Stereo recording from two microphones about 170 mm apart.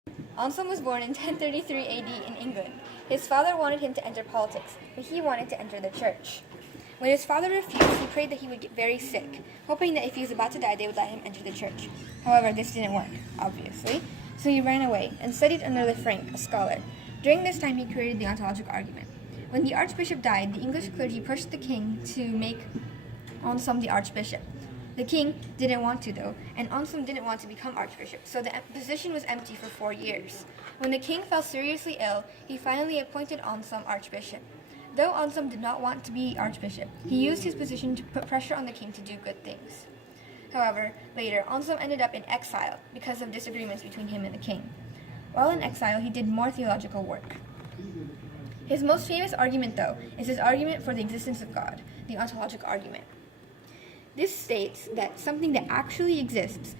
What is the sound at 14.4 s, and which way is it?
A woman's voice, 40° right (ahead or behind).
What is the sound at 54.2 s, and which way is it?
A woman's voice, 40° right (ahead or behind).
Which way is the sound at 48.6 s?
40° right (ahead or behind).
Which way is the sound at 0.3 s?
25° right (ahead or behind).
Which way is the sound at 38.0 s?
45° right (ahead or behind).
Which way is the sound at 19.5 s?
50° right (ahead or behind).